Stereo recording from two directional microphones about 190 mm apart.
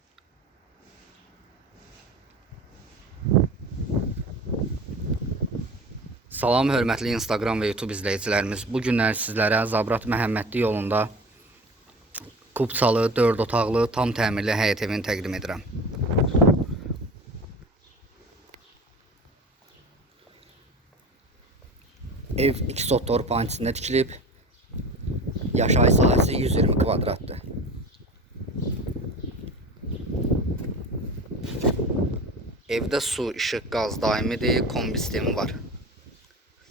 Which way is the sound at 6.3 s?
5° right (ahead or behind).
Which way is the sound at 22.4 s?
35° right (ahead or behind).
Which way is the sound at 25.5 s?
35° right (ahead or behind).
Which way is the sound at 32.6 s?
Centre (ahead or behind).